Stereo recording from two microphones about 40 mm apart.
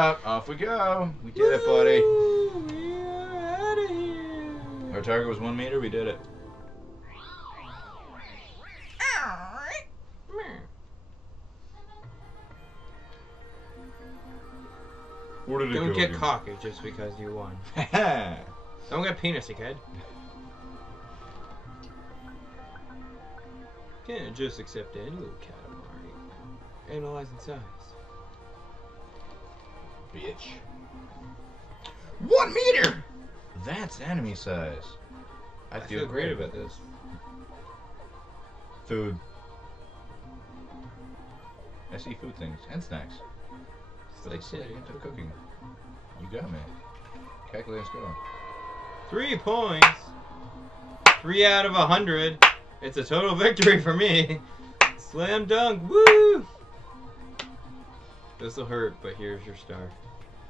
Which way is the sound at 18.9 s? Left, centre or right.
Centre.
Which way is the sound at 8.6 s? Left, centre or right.
Centre.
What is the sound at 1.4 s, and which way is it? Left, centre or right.
Speech, centre.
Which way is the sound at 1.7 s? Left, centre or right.
Centre.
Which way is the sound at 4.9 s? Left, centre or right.
Centre.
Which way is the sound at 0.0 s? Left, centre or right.
Centre.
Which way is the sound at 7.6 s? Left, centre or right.
Centre.